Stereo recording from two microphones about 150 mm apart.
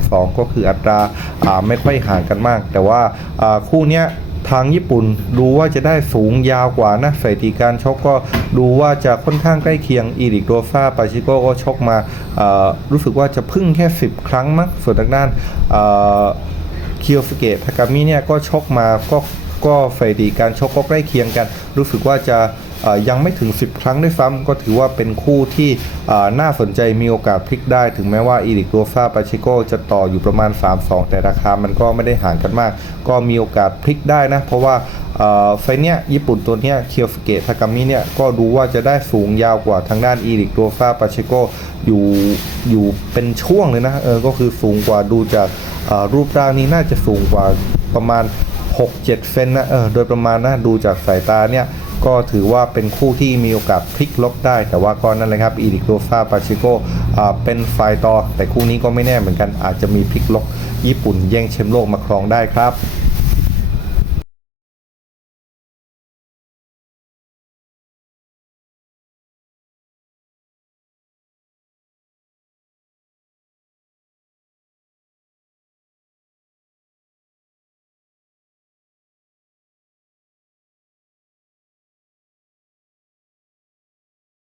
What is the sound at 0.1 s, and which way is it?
Speech, 15° right (ahead or behind).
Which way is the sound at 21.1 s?
25° right (ahead or behind).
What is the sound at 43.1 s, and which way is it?
Rub, 25° right (ahead or behind).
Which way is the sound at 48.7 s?
20° right (ahead or behind).